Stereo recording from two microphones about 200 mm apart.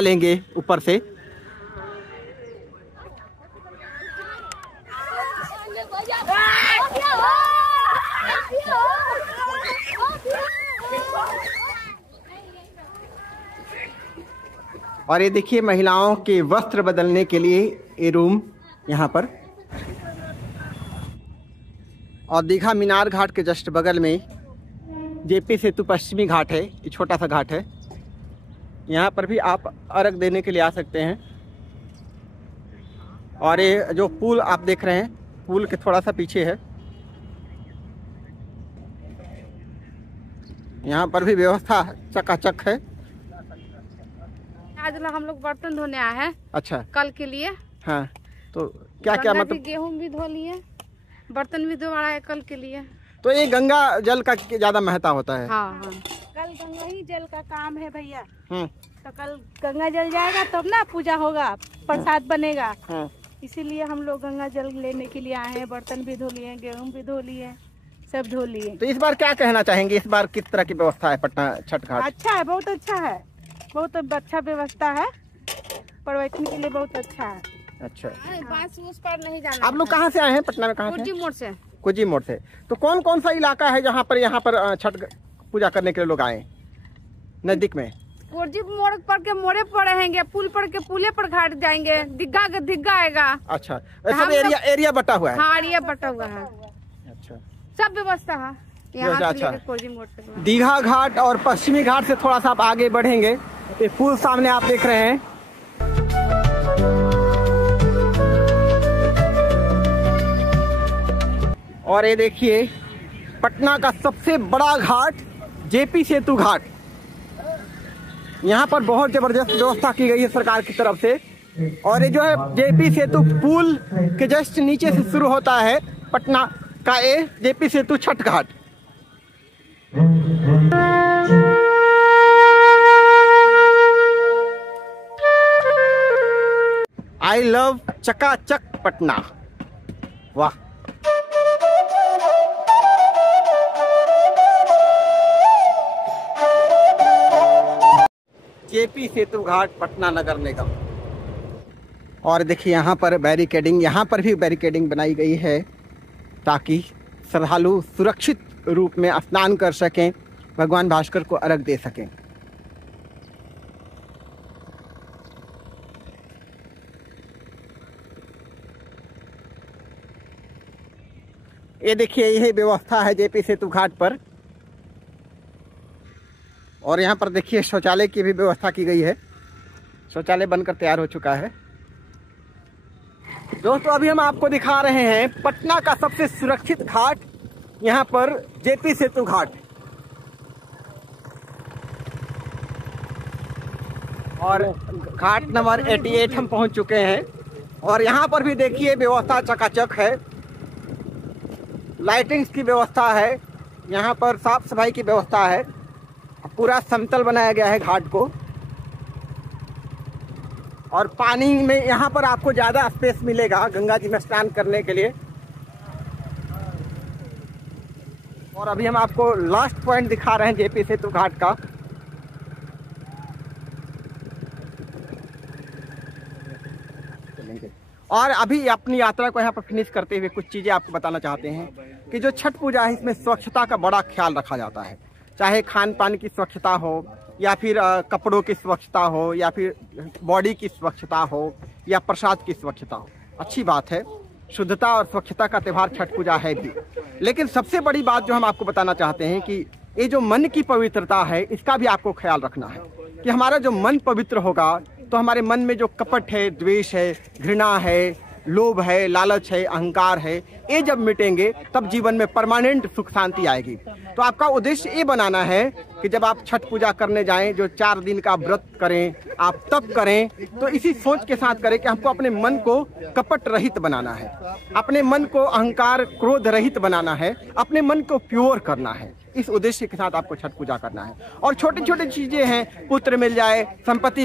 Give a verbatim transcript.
लेंगे ऊपर से। और ये देखिए महिलाओं के वस्त्र बदलने के लिए ये रूम यहाँ पर। और दीघा मीनार घाट के जस्ट बगल में जेपी सेतु पश्चिमी घाट है, ये छोटा सा घाट है। यहाँ पर भी आप अर्घ देने के लिए आ सकते हैं। और ये जो पुल आप देख रहे हैं, पुल के थोड़ा सा पीछे है। यहाँ पर भी व्यवस्था चकाचक है। आज हम लोग बर्तन धोने आए हैं। अच्छा, कल के लिए। हाँ, तो क्या क्या मतलब गेहूं भी धो लिए, बर्तन भी धो रहा है कल के लिए। तो ये गंगा जल का ज्यादा महत्व होता है। हाँ, हाँ। कल गंगा ही जल का काम है भैया। तो कल गंगा जल जाएगा तब ना पूजा होगा, प्रसाद बनेगा। इसीलिए हम लोग गंगा जल लेने के लिए आए हैं। बर्तन भी धो लिए, गेहूं भी धो लिए, सब धो लिए। तो इस बार क्या कहना चाहेंगे, इस बार किस तरह की व्यवस्था है पटना छठ घाट? अच्छा है, बहुत अच्छा है, बहुत अच्छा व्यवस्था है। पर्यटन के लिए बहुत अच्छा है। अच्छा, बस उस पर नहीं जाना। आप लोग कहाँ से आए हैं पटना में? कहाँ से? कुजी मोड़ से। कुजी मोड़ से। तो कौन कौन सा इलाका है जहाँ पर यहाँ पर छठ पूजा करने के लिए लोग आए नजदीक में? कुजी मोड़ पर के मोड़े पर रहेंगे, पुल पर के पुले पर घाट जाएंगे, दिग्गा के दिग्गा आएगा। अच्छा, सब एरिया एरिया बटा हुआ है। हाँ, एरिया बटा हुआ है। अच्छा, सब व्यवस्था है यहाँ। अच्छा, दीघा घाट और पश्चिमी घाट से थोड़ा सा आप आगे बढ़ेंगे, ये पुल सामने आप देख रहे हैं। और ये देखिए पटना का सबसे बड़ा घाट जेपी सेतु घाट। यहाँ पर बहुत जबरदस्त व्यवस्था की गई है सरकार की तरफ से। और ये जो है जेपी सेतु पुल के जस्ट नीचे से शुरू होता है पटना का ये JP Setu Chhath Ghat. I love चकाचक पटना। वाह, जेपी सेतु घाट पटना नगर निगम। और देखिए यहाँ पर बैरिकेडिंग, यहाँ पर भी बैरिकेडिंग बनाई गई है ताकि श्रद्धालु सुरक्षित रूप में स्नान कर सकें, भगवान भास्कर को अर्घ दे सकें। ये देखिए यही व्यवस्था है जेपी सेतु घाट पर। और यहाँ पर देखिए शौचालय की भी व्यवस्था की गई है। शौचालय बनकर तैयार हो चुका है। दोस्तों, अभी हम आपको दिखा रहे हैं पटना का सबसे सुरक्षित घाट, यहाँ पर जेपी सेतु घाट। और घाट नंबर अठासी हम पहुँच चुके हैं। और यहाँ पर भी देखिए व्यवस्था चकाचक है, लाइटिंग्स की व्यवस्था है, यहाँ पर साफ सफाई की व्यवस्था है, पूरा समतल बनाया गया है घाट को। और पानी में यहाँ पर आपको ज़्यादा स्पेस मिलेगा गंगा जी में स्नान करने के लिए। और अभी हम आपको लास्ट पॉइंट दिखा रहे हैं जेपी सेतु घाट का। और अभी अपनी यात्रा को यहाँ पर फिनिश करते हुए कुछ चीज़ें आपको बताना चाहते हैं कि जो छठ पूजा है इसमें स्वच्छता का बड़ा ख्याल रखा जाता है। चाहे खान पान की स्वच्छता हो या फिर कपड़ों की स्वच्छता हो या फिर बॉडी की स्वच्छता हो या प्रसाद की स्वच्छता हो, अच्छी बात है। शुद्धता और स्वच्छता का त्यौहार छठ पूजा है भी। लेकिन सबसे बड़ी बात जो हम आपको बताना चाहते हैं कि ये जो मन की पवित्रता है इसका भी आपको ख्याल रखना है कि हमारा जो मन पवित्र होगा तो हमारे मन में जो कपट है, द्वेष है, घृणा है, लोभ है, लालच है, अहंकार है, ये जब मिटेंगे तब जीवन में परमानेंट सुख शांति आएगी। तो आपका उद्देश्य ये बनाना है कि जब आप छठ पूजा करने जाएं, जो चार दिन का व्रत करें, आप तप करें, तो इसी सोच के साथ करें कि हमको अपने मन को कपट रहित बनाना है, अपने मन को अहंकार क्रोध रहित बनाना है, अपने मन को प्योर करना है। इस उद्देश्य के साथ आपको छठ पूजा करना है। और छोटी छोटी चीजें हैं, पुत्र मिल जाए, संपत्ति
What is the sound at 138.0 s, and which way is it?
A man's voice, centre (ahead or behind).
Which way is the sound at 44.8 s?
10° left (ahead or behind).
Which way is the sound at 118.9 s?
10° right (ahead or behind).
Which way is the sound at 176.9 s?
5° right (ahead or behind).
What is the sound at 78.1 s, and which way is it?
Speech, 40° left (ahead or behind).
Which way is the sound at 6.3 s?
10° left (ahead or behind).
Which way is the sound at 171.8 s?
5° left (ahead or behind).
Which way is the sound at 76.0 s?
Centre (ahead or behind).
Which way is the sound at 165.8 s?
35° left (ahead or behind).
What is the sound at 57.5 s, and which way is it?
Speech, 10° right (ahead or behind).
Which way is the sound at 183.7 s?
10° right (ahead or behind).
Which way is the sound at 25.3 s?
10° left (ahead or behind).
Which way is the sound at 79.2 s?
20° left (ahead or behind).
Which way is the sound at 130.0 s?
Centre (ahead or behind).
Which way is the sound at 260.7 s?
5° left (ahead or behind).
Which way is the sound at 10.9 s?
15° left (ahead or behind).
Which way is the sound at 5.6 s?
20° right (ahead or behind).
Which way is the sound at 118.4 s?
Centre (ahead or behind).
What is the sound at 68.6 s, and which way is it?
Speech, 10° left (ahead or behind).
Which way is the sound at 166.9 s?
55° left (ahead or behind).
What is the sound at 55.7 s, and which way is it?
Speech, 25° right (ahead or behind).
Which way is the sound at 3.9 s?
5° left (ahead or behind).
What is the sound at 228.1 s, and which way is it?
A man's voice, centre (ahead or behind).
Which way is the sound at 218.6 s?
10° right (ahead or behind).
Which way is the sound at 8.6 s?
15° left (ahead or behind).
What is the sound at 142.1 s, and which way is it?
Flute, centre (ahead or behind).